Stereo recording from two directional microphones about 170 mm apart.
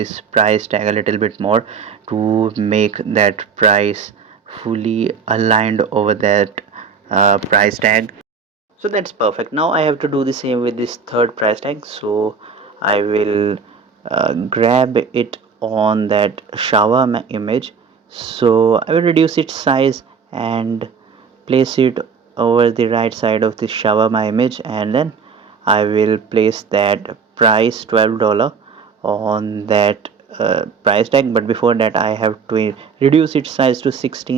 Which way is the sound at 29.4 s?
20° right (ahead or behind).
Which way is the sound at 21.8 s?
30° right (ahead or behind).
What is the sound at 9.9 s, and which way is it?
Speech, 30° right (ahead or behind).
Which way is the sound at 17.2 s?
30° right (ahead or behind).